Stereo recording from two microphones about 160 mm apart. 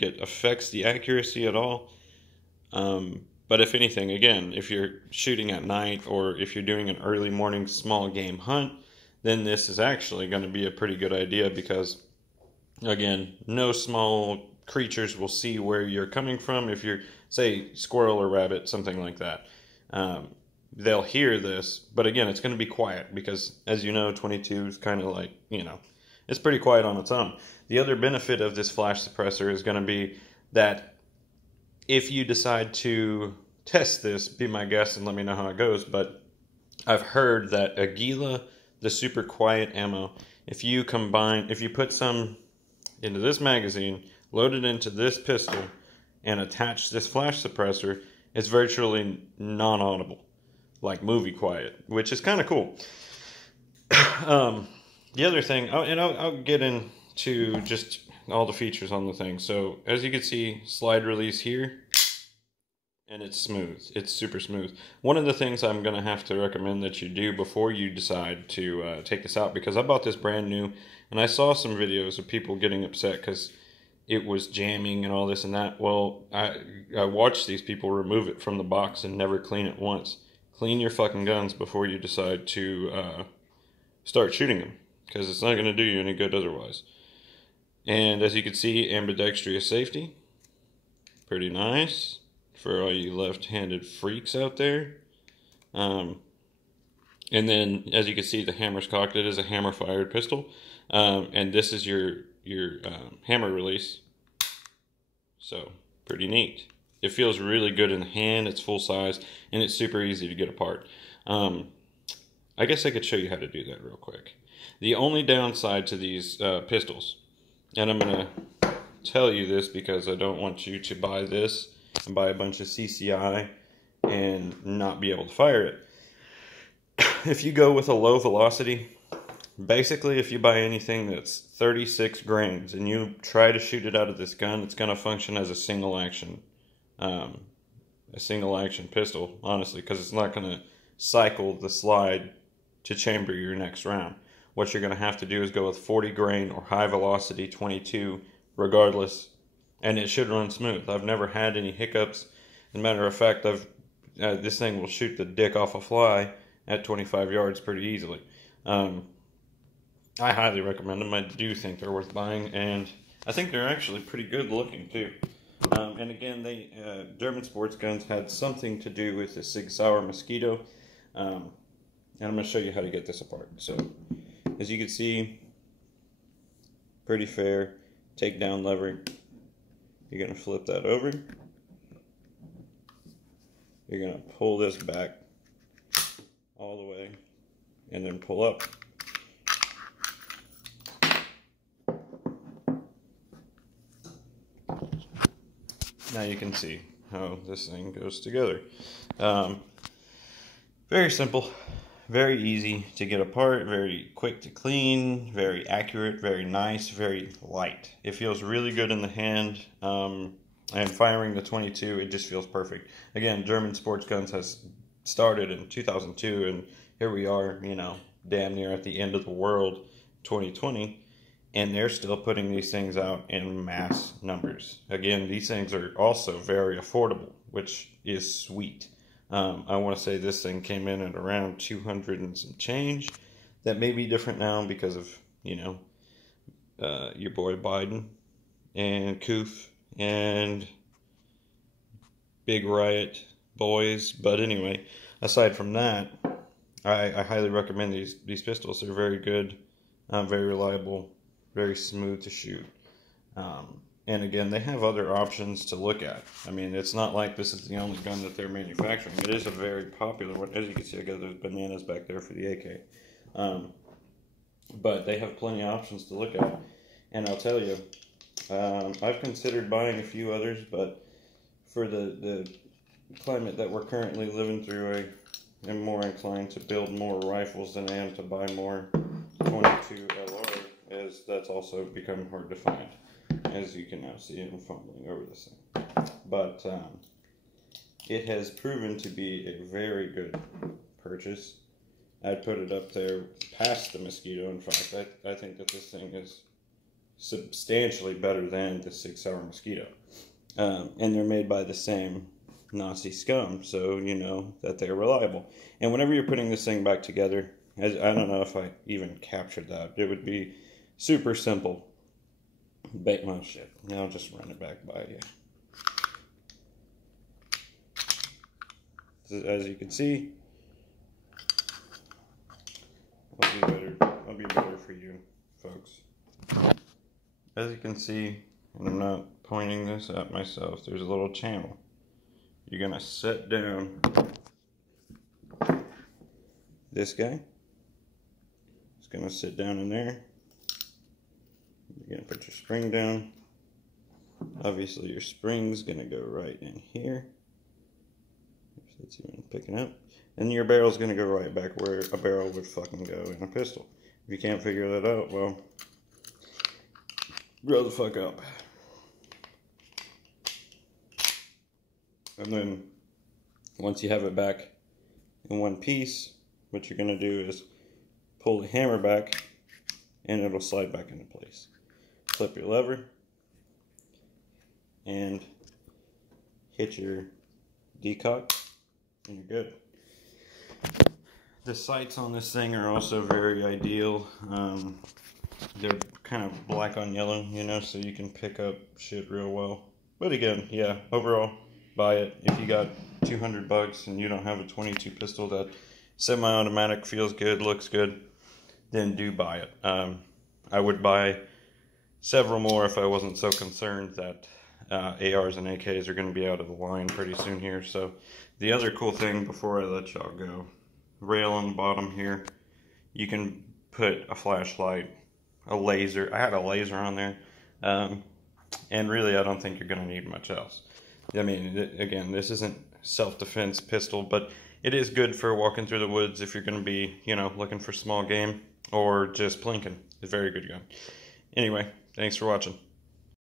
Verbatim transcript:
it affects the accuracy at all. Um, but if anything, again, if you're shooting at night or if you're doing an early morning small game hunt, then this is actually going to be a pretty good idea because, again, no small creatures will see where you're coming from. If you're, say, squirrel or rabbit, something like that, um, they'll hear this. But again, it's going to be quiet because, as you know, twenty-two is kind of like, you know, it's pretty quiet on its own. The other benefit of this flash suppressor is going to be that if you decide to test this, be my guest and let me know how it goes. But I've heard that Aguila, the super quiet ammo, if you combine, if you put some into this magazine, load it into this pistol, and attach this flash suppressor, it's virtually non-audible, like movie quiet, which is kind of cool. um, the other thing, oh, and I'll, I'll get into just all the features on the thing. So as you can see, slide release here, and it's smooth. It's super smooth. One of the things I'm going to have to recommend that you do before you decide to uh, take this out, because I bought this brand new, and I saw some videos of people getting upset because it was jamming and all this and that. Well, I, I watched these people remove it from the box and never clean it once. Clean your fucking guns before you decide to uh, start shooting them, because it's not going to do you any good otherwise. And as you can see, ambidextrous safety. Pretty nice for all you left-handed freaks out there. Um, and then, as you can see, the hammer's cocked. It is a hammer-fired pistol. Um, and this is your, your um, hammer release. So, pretty neat. It feels really good in the hand. It's full size, and it's super easy to get apart. Um, I guess I could show you how to do that real quick. The only downside to these uh, pistols, and I'm going to tell you this because I don't want you to buy this and buy a bunch of C C I and not be able to fire it. If you go with a low velocity, basically if you buy anything that's thirty-six grains and you try to shoot it out of this gun, it's going to function as a single action um, a single action pistol, honestly, because it's not going to cycle the slide to chamber your next round. What you're going to have to do is go with forty grain or high velocity twenty-two regardless, and it should run smooth. I've never had any hiccups. As a matter of fact, I've uh, this thing will shoot the dick off a fly at twenty-five yards pretty easily. Um, I highly recommend them. I do think they're worth buying, and I think they're actually pretty good looking too. Um, and again, they uh, German Sports Guns had something to do with the Sig Sauer Mosquito, um, and I'm going to show you how to get this apart. So, as you can see, pretty fair takedown lever. You're going to flip that over. You're going to pull this back all the way and then pull up. Now you can see how this thing goes together. Um, very simple, very easy to get apart, very quick to clean, very accurate, very nice, very light. It feels really good in the hand, um, and firing the twenty-two, it just feels perfect. Again, German Sports Guns has started in two thousand two, and here we are, you know, damn near at the end of the world, twenty twenty, and they're still putting these things out in mass numbers. Again, these things are also very affordable, which is sweet. Um, I want to say this thing came in at around two hundred and some change. That may be different now because of, you know, uh, your boy Biden and Koof and Big Riot Boys. But anyway, aside from that, I, I highly recommend these these pistols. They're very good, uh, very reliable, very smooth to shoot. Um, and again, they have other options to look at. I mean, it's not like this is the only gun that they're manufacturing. It is a very popular one. As you can see, I got those bananas back there for the A K. Um, but they have plenty of options to look at. And I'll tell you, um, I've considered buying a few others, but for the, the climate that we're currently living through, I am more inclined to build more rifles than I am to buy more twenty-two L R, as that's also become hard to find, as you can now see I'm fumbling over this thing. But um, it has proven to be a very good purchase. I'd put it up there past the Mosquito. In fact, I, I think that this thing is substantially better than the Sig Sauer Mosquito. Um, and they're made by the same Nazi scum, so you know that they're reliable. And whenever you're putting this thing back together, I, I don't know if I even captured that. It would be super simple. But, well, shit. Now I'll just run it back by you. As you can see, I'll be better. I'll be better for you, folks. As you can see, and I'm not pointing this at myself, there's a little channel. You're gonna set down this guy. It's gonna sit down in there. You're gonna put your spring down. Obviously your spring's gonna go right in here. If that's even picking up. And your barrel's gonna go right back where a barrel would fucking go in a pistol. If you can't figure that out, well, grow the fuck up. And then once you have it back in one piece, what you're gonna do is pull the hammer back and it'll slide back into place. Flip your lever and hit your decock and you're good. The sights on this thing are also very ideal. Um, they're kind of black on yellow, you know, so you can pick up shit real well. But again, yeah, overall, buy it. If you got two hundred bucks and you don't have a twenty-two pistol that semi-automatic feels good, looks good, then do buy it. Um, I would buy several more if I wasn't so concerned that uh, A Rs and A Ks are going to be out of the line pretty soon here. So the other cool thing before I let y'all go, rail on the bottom here, you can put a flashlight, a laser. I had a laser on there, um, and really I don't think you're going to need much else. I mean, again, this isn't self-defense pistol, but it is good for walking through the woods if you're going to be, you know, looking for small game or just plinking. It's a very good gun. Anyway, thanks for watching.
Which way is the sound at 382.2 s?
65° left (ahead or behind).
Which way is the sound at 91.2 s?
Centre (ahead or behind).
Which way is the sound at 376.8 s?
25° left (ahead or behind).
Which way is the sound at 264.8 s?
25° left (ahead or behind).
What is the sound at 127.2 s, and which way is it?
Speech, 15° left (ahead or behind).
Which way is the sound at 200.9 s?
5° left (ahead or behind).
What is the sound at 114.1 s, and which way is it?
Speech, 5° right (ahead or behind).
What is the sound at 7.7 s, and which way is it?
Speech, 5° left (ahead or behind).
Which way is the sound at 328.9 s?
Centre (ahead or behind).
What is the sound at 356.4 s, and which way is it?
Chewing, 25° left (ahead or behind).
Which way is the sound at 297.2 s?
25° left (ahead or behind).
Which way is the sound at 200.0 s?
10° left (ahead or behind).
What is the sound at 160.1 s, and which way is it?
Speech, 15° left (ahead or behind).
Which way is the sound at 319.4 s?
20° left (ahead or behind).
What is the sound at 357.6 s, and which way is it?
Speech, 20° left (ahead or behind).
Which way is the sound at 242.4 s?
10° left (ahead or behind).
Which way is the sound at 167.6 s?
10° left (ahead or behind).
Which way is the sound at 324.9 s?
20° left (ahead or behind).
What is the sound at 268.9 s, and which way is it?
Speech, 20° left (ahead or behind).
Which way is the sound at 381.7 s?
45° left (ahead or behind).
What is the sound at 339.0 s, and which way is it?
Speech, 20° left (ahead or behind).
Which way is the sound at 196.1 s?
10° left (ahead or behind).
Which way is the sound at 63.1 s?
5° right (ahead or behind).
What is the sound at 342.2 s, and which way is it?
Speech, 20° left (ahead or behind).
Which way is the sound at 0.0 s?
5° left (ahead or behind).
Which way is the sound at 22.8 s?
5° left (ahead or behind).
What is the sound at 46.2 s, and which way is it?
Speech, 15° left (ahead or behind).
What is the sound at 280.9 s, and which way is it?
Speech, 25° left (ahead or behind).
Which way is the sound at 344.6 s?
30° left (ahead or behind).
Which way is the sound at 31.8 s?
5° left (ahead or behind).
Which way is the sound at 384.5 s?
35° left (ahead or behind).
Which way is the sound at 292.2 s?
30° left (ahead or behind).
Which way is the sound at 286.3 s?
20° left (ahead or behind).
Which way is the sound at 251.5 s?
20° left (ahead or behind).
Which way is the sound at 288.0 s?
20° left (ahead or behind).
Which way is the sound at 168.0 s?
30° left (ahead or behind).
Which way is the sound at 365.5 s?
25° left (ahead or behind).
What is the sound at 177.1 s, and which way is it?
Speech, 25° left (ahead or behind).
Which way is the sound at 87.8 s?
5° right (ahead or behind).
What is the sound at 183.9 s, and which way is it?
Speech, 25° left (ahead or behind).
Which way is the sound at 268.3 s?
20° left (ahead or behind).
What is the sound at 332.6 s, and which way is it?
Speech, centre (ahead or behind).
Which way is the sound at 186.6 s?
25° left (ahead or behind).